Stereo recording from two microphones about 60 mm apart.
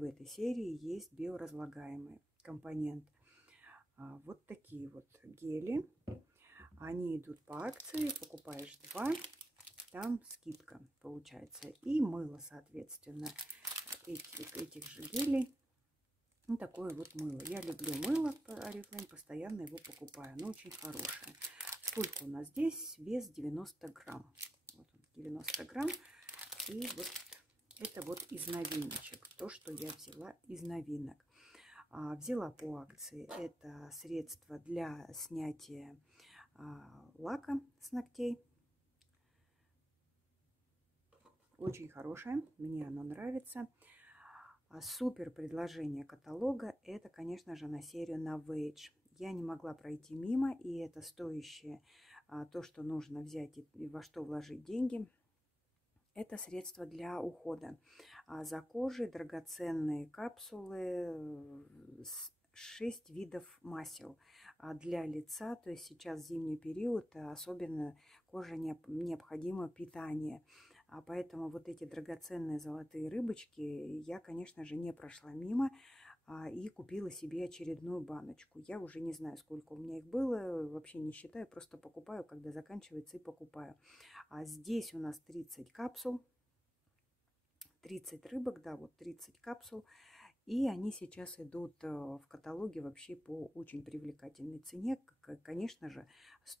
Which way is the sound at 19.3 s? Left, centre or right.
Centre.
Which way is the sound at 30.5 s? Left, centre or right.
Centre.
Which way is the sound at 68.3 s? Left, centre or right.
Centre.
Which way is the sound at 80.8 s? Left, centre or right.
Left.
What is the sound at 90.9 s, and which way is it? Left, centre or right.
Speech, centre.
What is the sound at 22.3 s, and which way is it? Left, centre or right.
Speech, right.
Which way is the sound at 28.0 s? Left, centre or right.
Right.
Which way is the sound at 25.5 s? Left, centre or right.
Centre.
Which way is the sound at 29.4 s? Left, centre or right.
Centre.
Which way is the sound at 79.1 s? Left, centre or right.
Centre.